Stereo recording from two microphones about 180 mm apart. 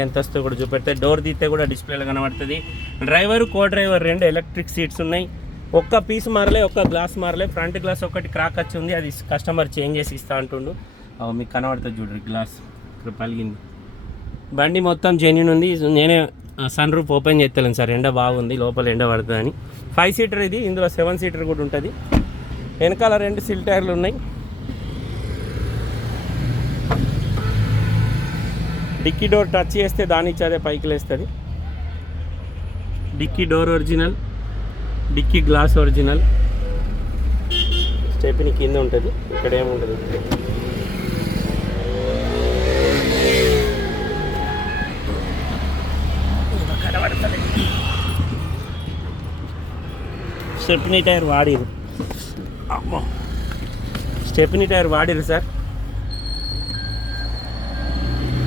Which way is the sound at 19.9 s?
10° left (ahead or behind).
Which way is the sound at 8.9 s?
15° left (ahead or behind).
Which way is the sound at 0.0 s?
20° left (ahead or behind).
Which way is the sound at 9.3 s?
30° left (ahead or behind).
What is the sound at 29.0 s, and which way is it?
Speech, 15° left (ahead or behind).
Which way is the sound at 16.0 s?
40° left (ahead or behind).